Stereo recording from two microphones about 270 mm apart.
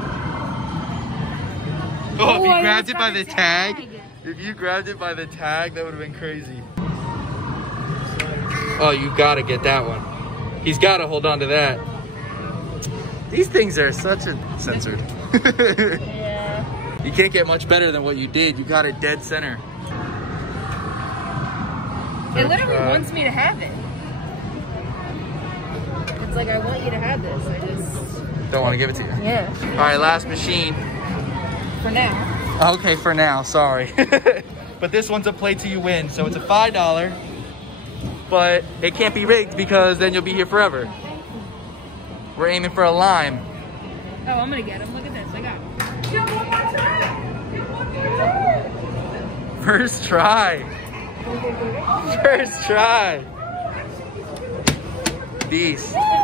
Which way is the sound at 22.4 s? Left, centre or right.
Right.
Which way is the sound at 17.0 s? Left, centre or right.
Centre.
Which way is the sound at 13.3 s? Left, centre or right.
Centre.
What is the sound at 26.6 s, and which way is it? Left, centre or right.
Speech, right.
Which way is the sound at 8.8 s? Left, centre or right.
Centre.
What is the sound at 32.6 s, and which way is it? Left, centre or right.
Speech, centre.